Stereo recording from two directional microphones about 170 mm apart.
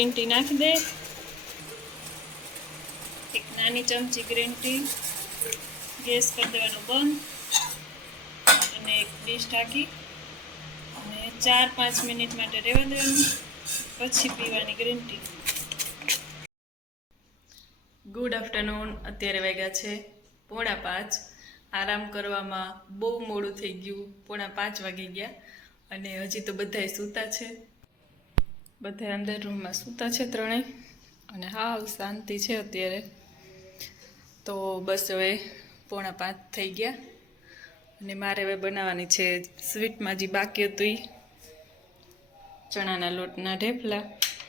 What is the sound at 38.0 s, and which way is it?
A woman's voice, 10° right (ahead or behind).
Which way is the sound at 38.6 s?
25° right (ahead or behind).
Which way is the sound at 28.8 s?
10° right (ahead or behind).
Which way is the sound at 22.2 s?
5° right (ahead or behind).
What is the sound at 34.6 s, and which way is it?
A woman's voice, 10° right (ahead or behind).